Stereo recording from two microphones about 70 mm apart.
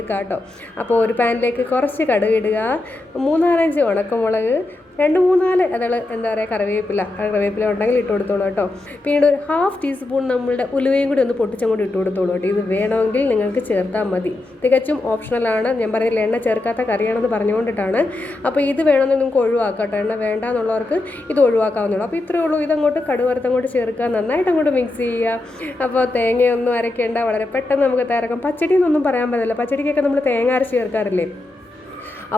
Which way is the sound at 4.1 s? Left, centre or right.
Left.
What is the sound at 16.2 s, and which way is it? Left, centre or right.
A woman's voice, left.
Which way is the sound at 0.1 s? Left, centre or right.
Left.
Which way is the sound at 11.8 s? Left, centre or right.
Left.